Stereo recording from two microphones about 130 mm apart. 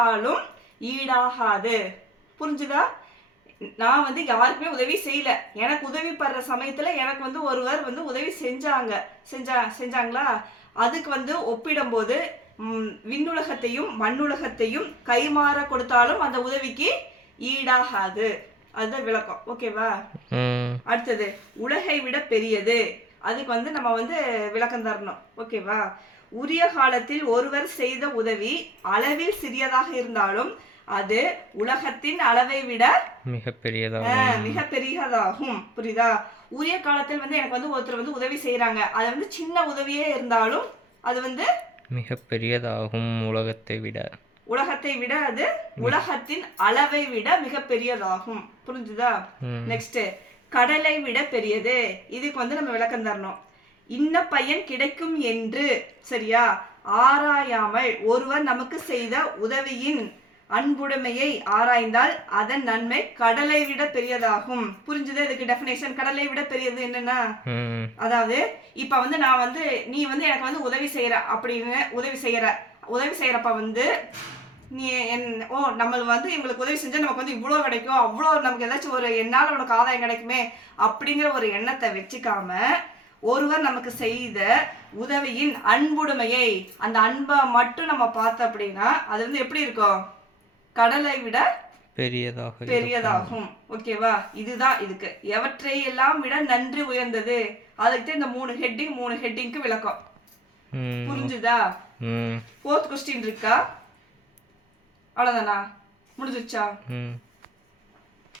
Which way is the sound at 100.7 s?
10° left (ahead or behind).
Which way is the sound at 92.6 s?
5° left (ahead or behind).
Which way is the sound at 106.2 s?
5° left (ahead or behind).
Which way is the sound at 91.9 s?
20° left (ahead or behind).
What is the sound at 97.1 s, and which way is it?
Speech, 5° left (ahead or behind).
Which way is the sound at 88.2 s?
Centre (ahead or behind).